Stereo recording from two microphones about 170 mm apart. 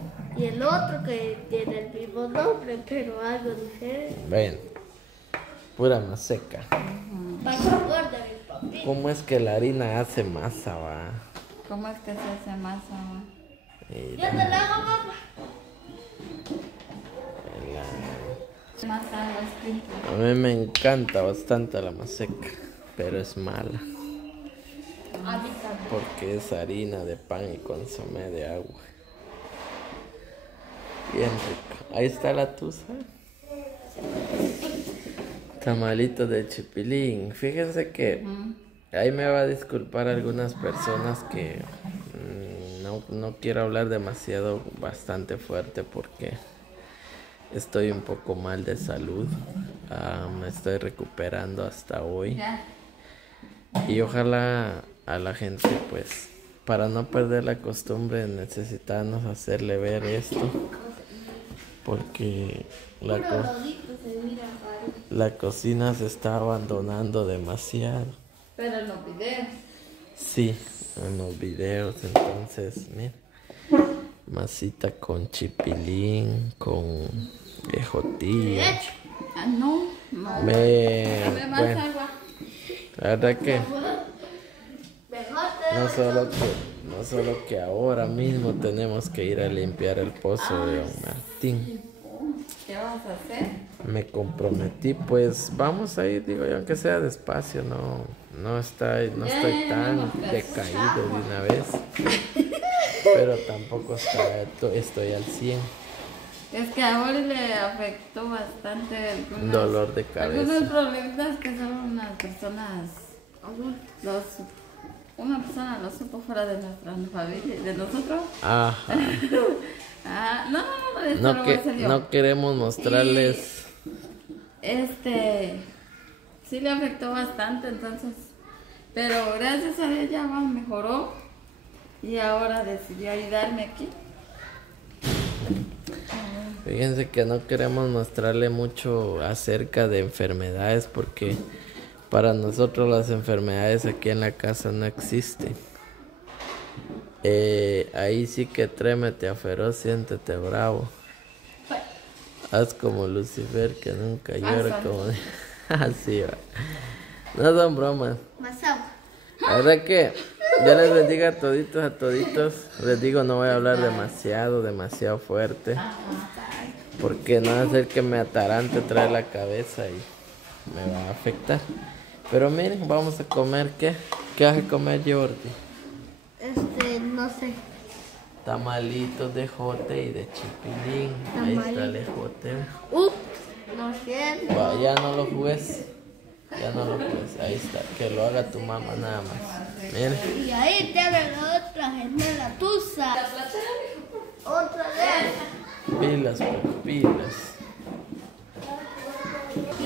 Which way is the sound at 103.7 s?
25° right (ahead or behind).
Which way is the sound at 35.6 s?
5° left (ahead or behind).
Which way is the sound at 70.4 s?
Centre (ahead or behind).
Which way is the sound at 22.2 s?
10° left (ahead or behind).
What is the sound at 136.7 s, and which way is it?
Speech, 25° right (ahead or behind).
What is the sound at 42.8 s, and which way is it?
Speech, 5° right (ahead or behind).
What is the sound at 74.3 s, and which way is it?
Speech, 25° right (ahead or behind).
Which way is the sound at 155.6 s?
Centre (ahead or behind).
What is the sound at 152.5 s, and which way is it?
Speech, 25° right (ahead or behind).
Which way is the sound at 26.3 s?
Centre (ahead or behind).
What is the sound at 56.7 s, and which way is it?
A man's voice, 20° right (ahead or behind).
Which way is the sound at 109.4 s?
10° right (ahead or behind).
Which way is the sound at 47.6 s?
Centre (ahead or behind).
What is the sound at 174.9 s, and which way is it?
Speech, 40° right (ahead or behind).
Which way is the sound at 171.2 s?
30° right (ahead or behind).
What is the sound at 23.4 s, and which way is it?
Speech, centre (ahead or behind).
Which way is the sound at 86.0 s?
15° right (ahead or behind).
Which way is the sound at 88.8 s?
35° right (ahead or behind).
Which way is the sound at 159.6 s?
25° left (ahead or behind).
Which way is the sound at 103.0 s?
45° right (ahead or behind).